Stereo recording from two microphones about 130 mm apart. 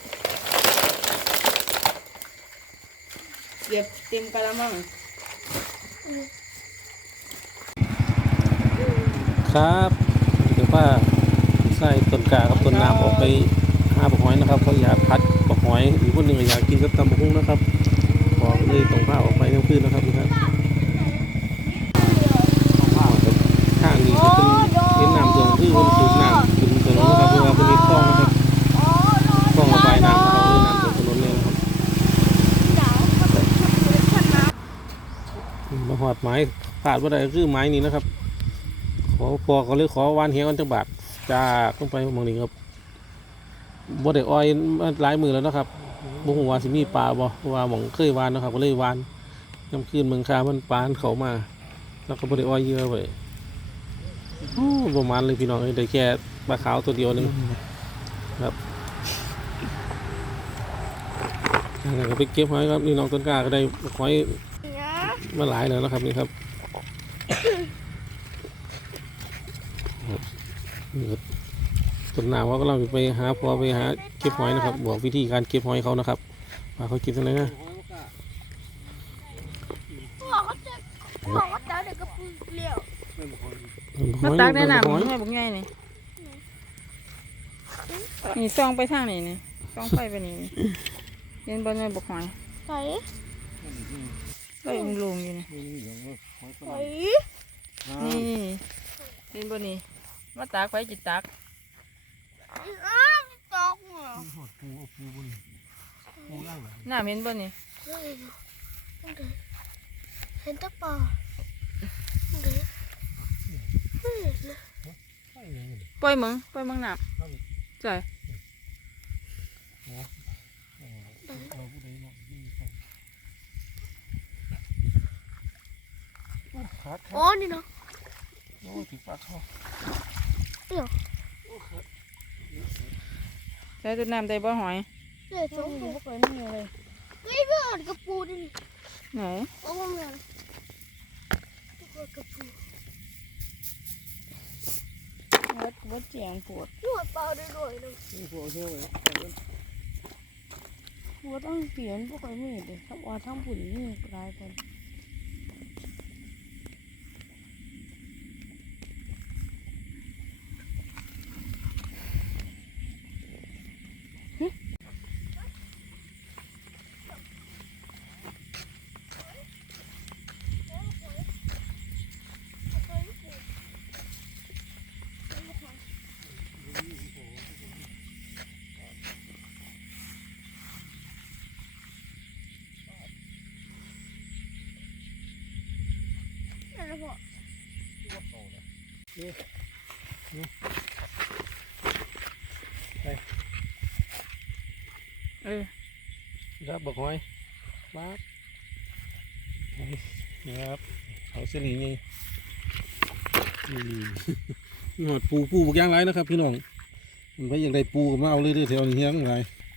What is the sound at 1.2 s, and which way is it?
Typewriter, centre (ahead or behind).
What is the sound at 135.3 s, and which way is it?
Speech, 35° left (ahead or behind).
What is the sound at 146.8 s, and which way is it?
Speech, 30° left (ahead or behind).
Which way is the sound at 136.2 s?
20° right (ahead or behind).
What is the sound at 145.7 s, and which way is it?
Wild animals, 65° left (ahead or behind).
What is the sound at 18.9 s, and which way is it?
Speech, 15° right (ahead or behind).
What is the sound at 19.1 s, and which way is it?
Speech, centre (ahead or behind).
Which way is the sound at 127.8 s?
Centre (ahead or behind).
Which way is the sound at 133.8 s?
Centre (ahead or behind).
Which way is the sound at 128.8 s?
10° left (ahead or behind).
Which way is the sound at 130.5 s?
15° right (ahead or behind).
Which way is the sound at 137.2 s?
45° left (ahead or behind).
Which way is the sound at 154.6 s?
15° right (ahead or behind).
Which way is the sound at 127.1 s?
15° left (ahead or behind).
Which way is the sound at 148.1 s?
35° right (ahead or behind).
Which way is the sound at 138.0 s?
35° left (ahead or behind).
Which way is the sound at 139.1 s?
5° left (ahead or behind).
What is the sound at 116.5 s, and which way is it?
Speech, 5° left (ahead or behind).